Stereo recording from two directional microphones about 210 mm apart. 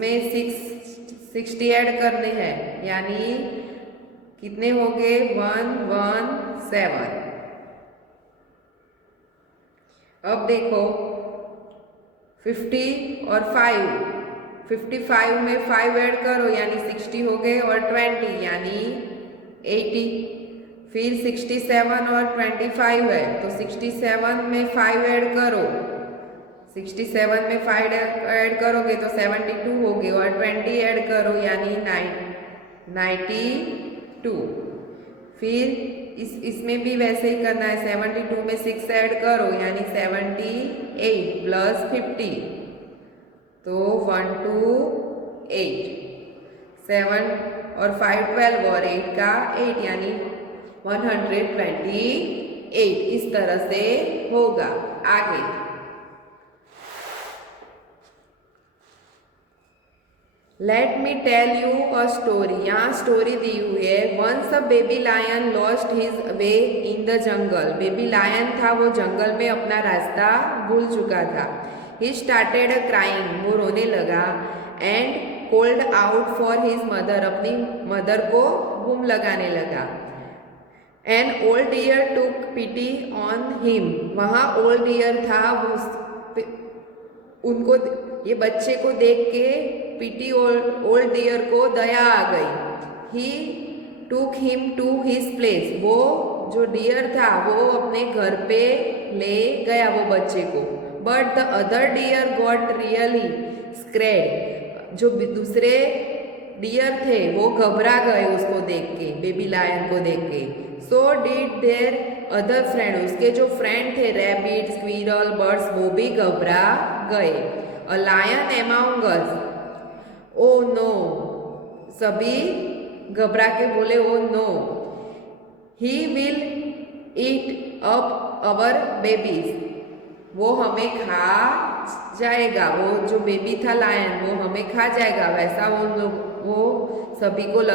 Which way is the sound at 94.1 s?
55° right (ahead or behind).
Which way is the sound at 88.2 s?
55° right (ahead or behind).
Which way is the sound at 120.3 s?
55° right (ahead or behind).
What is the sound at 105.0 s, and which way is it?
A man's voice, 55° right (ahead or behind).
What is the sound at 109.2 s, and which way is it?
A woman's voice, 55° right (ahead or behind).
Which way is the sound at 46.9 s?
55° right (ahead or behind).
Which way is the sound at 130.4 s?
50° right (ahead or behind).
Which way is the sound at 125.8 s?
55° right (ahead or behind).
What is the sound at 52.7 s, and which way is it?
A woman's voice, 50° right (ahead or behind).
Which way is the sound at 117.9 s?
55° right (ahead or behind).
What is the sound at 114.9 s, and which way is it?
Speech, 50° right (ahead or behind).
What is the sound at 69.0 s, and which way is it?
A man's voice, 55° right (ahead or behind).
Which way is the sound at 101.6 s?
50° right (ahead or behind).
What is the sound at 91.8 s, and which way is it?
A woman's voice, 55° right (ahead or behind).